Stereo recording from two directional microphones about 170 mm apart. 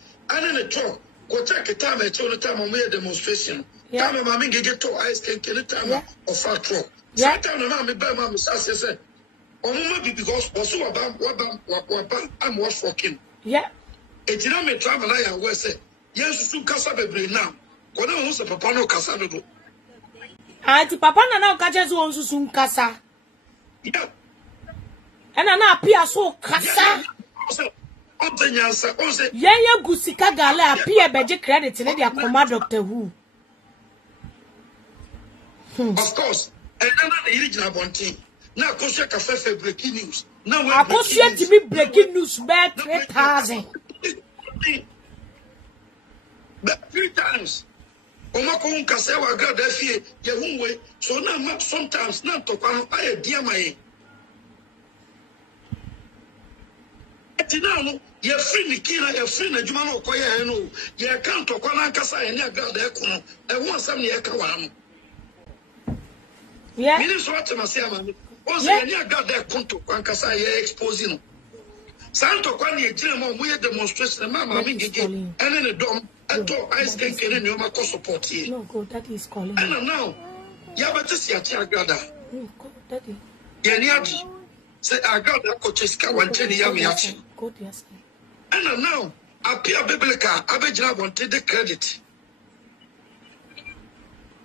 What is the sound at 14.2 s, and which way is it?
A man's voice, 55° left (ahead or behind).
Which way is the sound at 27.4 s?
55° left (ahead or behind).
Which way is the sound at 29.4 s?
Centre (ahead or behind).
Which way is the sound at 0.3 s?
50° left (ahead or behind).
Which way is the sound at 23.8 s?
50° left (ahead or behind).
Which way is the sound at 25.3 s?
Centre (ahead or behind).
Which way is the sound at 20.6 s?
Centre (ahead or behind).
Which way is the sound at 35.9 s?
55° left (ahead or behind).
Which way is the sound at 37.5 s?
55° left (ahead or behind).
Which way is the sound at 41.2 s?
5° right (ahead or behind).